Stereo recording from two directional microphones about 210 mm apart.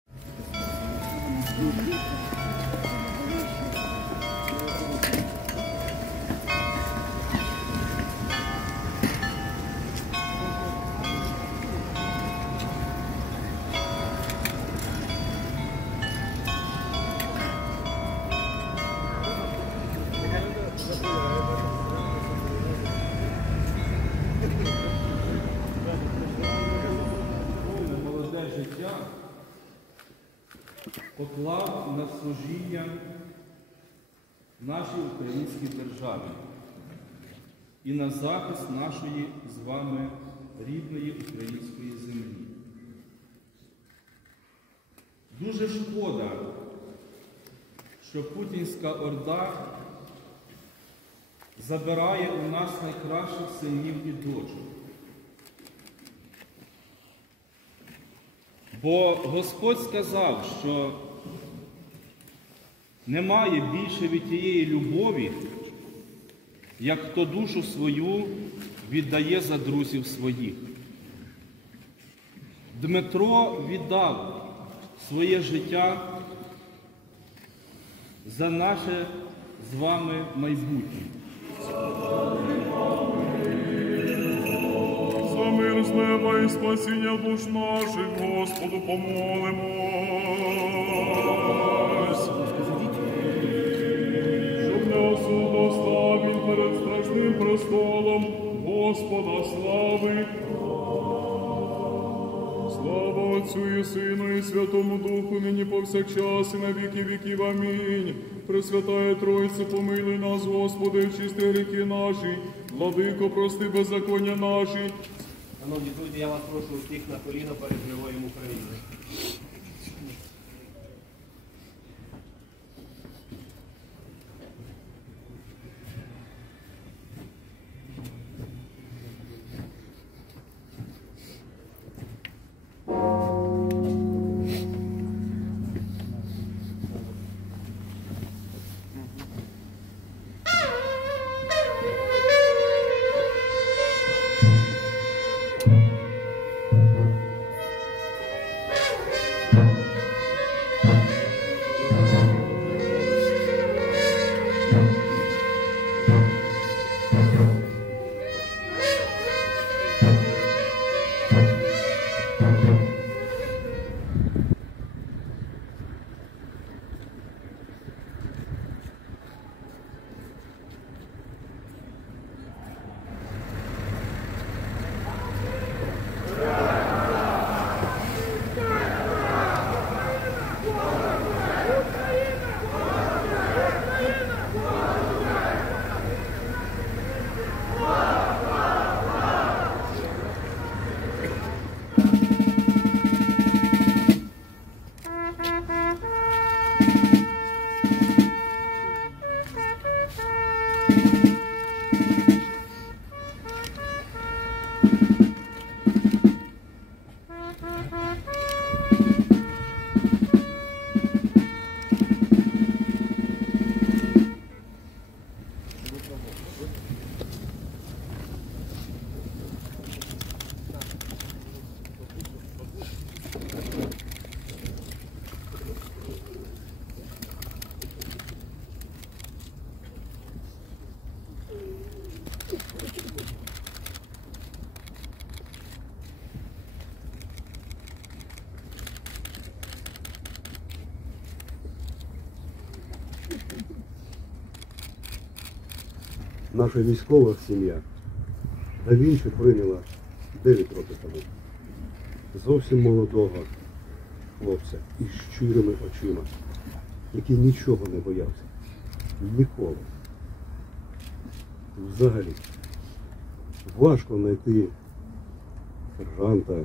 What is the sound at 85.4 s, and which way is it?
Music, centre (ahead or behind).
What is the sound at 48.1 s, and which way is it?
A man's voice, 45° right (ahead or behind).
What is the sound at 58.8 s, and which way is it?
A man's voice, 55° right (ahead or behind).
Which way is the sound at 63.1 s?
50° right (ahead or behind).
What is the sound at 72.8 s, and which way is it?
A man's voice, 50° right (ahead or behind).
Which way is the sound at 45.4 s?
45° right (ahead or behind).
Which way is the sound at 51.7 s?
40° right (ahead or behind).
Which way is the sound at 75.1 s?
55° right (ahead or behind).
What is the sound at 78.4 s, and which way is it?
A man's voice, 50° right (ahead or behind).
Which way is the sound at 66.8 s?
50° right (ahead or behind).